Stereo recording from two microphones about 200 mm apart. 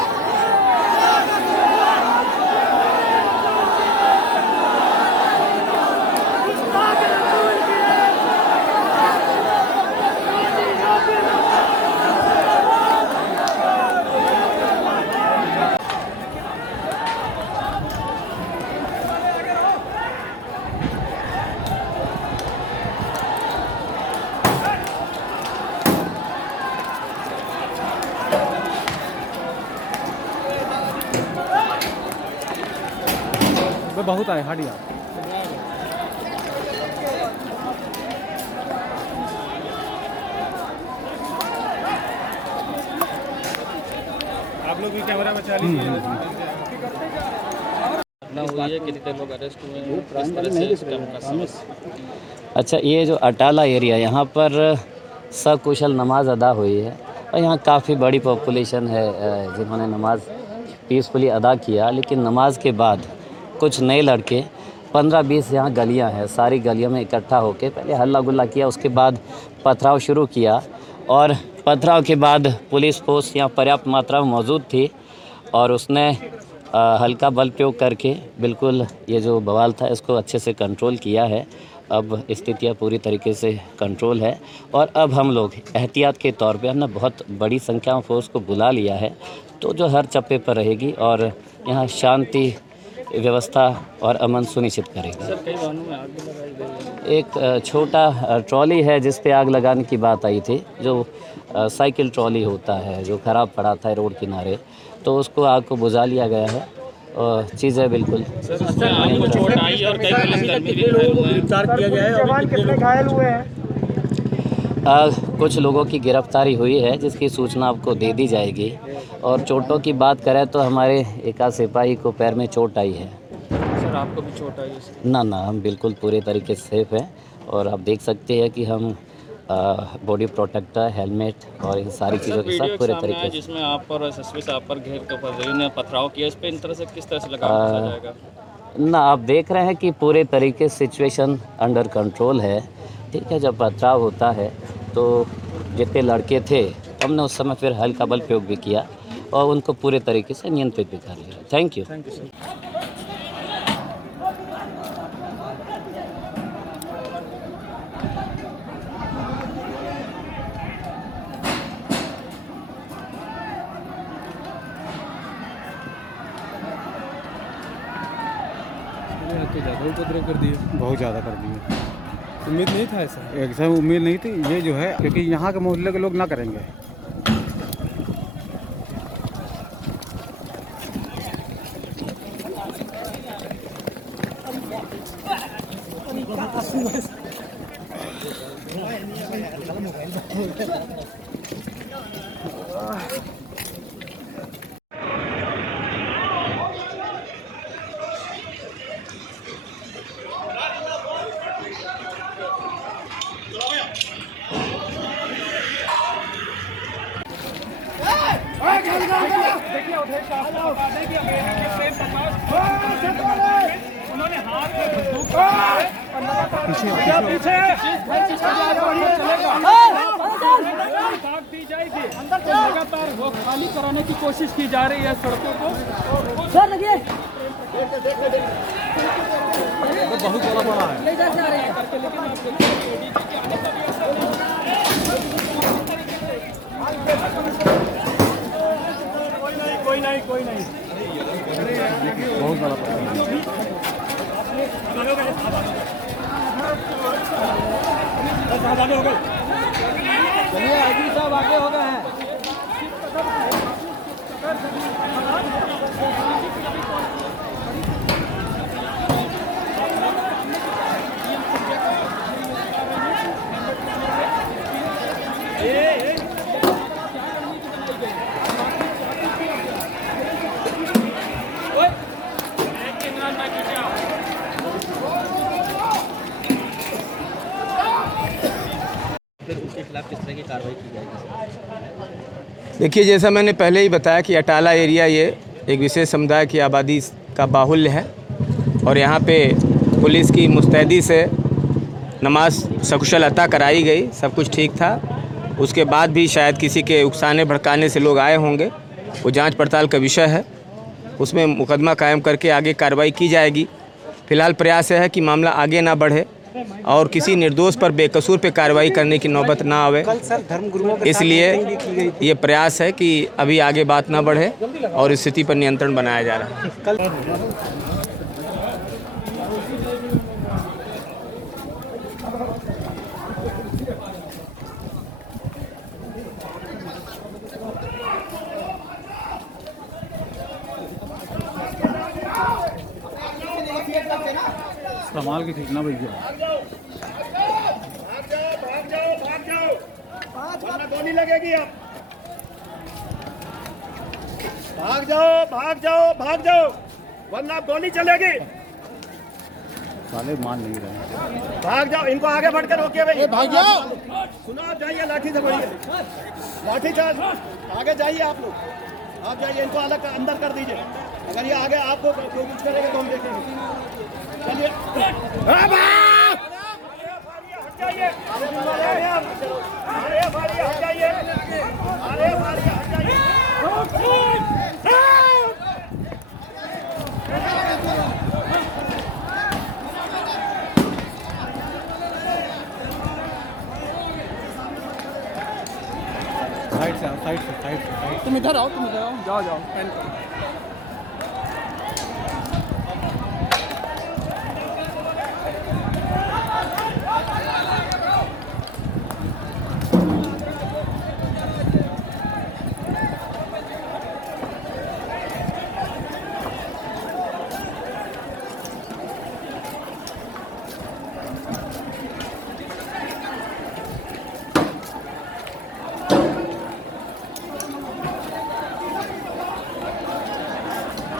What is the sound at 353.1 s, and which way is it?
A man's voice, 30° right (ahead or behind).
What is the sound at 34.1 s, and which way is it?
Speech, 5° left (ahead or behind).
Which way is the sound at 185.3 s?
5° right (ahead or behind).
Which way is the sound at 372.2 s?
Centre (ahead or behind).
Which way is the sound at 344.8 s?
20° right (ahead or behind).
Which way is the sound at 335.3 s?
Centre (ahead or behind).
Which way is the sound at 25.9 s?
15° right (ahead or behind).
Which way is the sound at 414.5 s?
Centre (ahead or behind).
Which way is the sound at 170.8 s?
Centre (ahead or behind).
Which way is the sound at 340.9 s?
55° right (ahead or behind).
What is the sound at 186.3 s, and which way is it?
Chatter, 30° right (ahead or behind).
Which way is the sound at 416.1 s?
5° right (ahead or behind).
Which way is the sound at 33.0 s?
40° right (ahead or behind).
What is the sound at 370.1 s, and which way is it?
Speech, centre (ahead or behind).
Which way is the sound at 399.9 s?
15° right (ahead or behind).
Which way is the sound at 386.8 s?
Centre (ahead or behind).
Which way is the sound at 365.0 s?
50° left (ahead or behind).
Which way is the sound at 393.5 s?
Centre (ahead or behind).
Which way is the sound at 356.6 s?
40° right (ahead or behind).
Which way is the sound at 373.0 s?
55° left (ahead or behind).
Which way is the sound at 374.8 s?
50° left (ahead or behind).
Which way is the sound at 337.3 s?
50° right (ahead or behind).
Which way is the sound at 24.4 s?
15° left (ahead or behind).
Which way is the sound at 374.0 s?
35° left (ahead or behind).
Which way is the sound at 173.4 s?
Centre (ahead or behind).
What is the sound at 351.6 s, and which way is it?
A man's voice, 5° right (ahead or behind).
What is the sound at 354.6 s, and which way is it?
A man's voice, 55° right (ahead or behind).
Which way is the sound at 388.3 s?
30° right (ahead or behind).